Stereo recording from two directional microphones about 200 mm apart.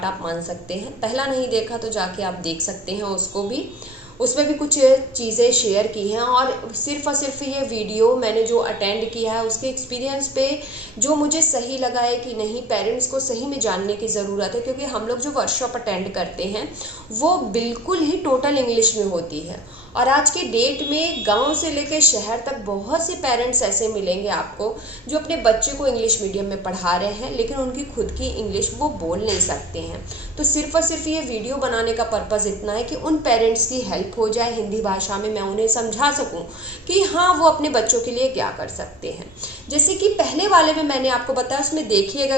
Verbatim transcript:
आप मान सकते हैं। पहला नहीं देखा तो जाके आप देख सकते हैं उसको भी, उसमें भी कुछ चीज़ें शेयर की हैं। और सिर्फ और सिर्फ ये वीडियो मैंने जो अटेंड किया है उसके एक्सपीरियंस पे जो मुझे सही लगा है कि नहीं पेरेंट्स को सही में जानने की ज़रूरत है, क्योंकि हम लोग जो वर्कशॉप अटेंड करते हैं वो बिल्कुल ही टोटल इंग्लिश में होती है। और आज के डेट में गांव से लेकर शहर तक बहुत से पेरेंट्स ऐसे मिलेंगे आपको जो अपने बच्चे को इंग्लिश मीडियम में पढ़ा रहे हैं, लेकिन उनकी खुद की इंग्लिश वो बोल नहीं सकते हैं। तो सिर्फ और सिर्फ ये वीडियो बनाने का पर्पज़ इतना है कि उन पेरेंट्स की हेल्प हो जाए, हिंदी भाषा में मैं उन्हें समझा सकूं कि हाँ वो अपने बच्चों के लिए क्या कर सकते हैं। जैसे कि पहले वाले में मैंने आपको बताया, उसमें देखिएगा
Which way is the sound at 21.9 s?
10° right (ahead or behind).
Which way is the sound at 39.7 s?
5° right (ahead or behind).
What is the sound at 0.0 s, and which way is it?
A woman's voice, 5° right (ahead or behind).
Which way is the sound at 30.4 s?
10° right (ahead or behind).